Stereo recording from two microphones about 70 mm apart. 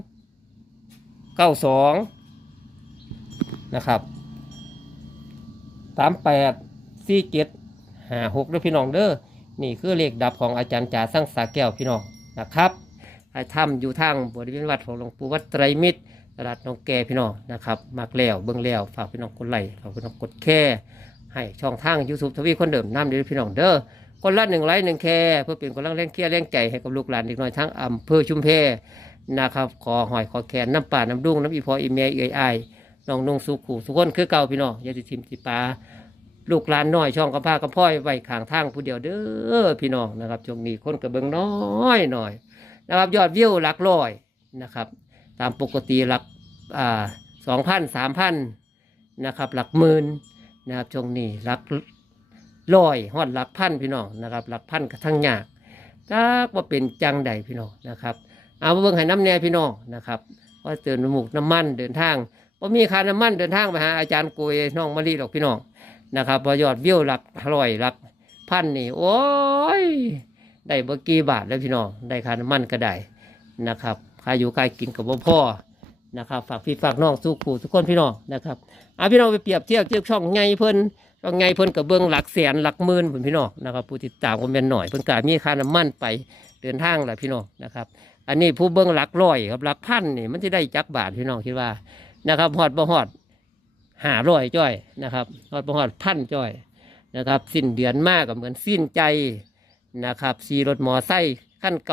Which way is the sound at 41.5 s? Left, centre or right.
Right.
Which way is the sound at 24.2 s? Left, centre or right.
Right.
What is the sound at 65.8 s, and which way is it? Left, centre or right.
Speech, right.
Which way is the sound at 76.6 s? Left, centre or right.
Left.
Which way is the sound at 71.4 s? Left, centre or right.
Right.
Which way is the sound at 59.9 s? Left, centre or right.
Right.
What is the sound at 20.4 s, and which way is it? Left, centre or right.
Speech, right.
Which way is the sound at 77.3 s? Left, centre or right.
Left.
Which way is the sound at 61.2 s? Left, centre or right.
Right.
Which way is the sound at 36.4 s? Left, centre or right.
Right.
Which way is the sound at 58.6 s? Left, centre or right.
Right.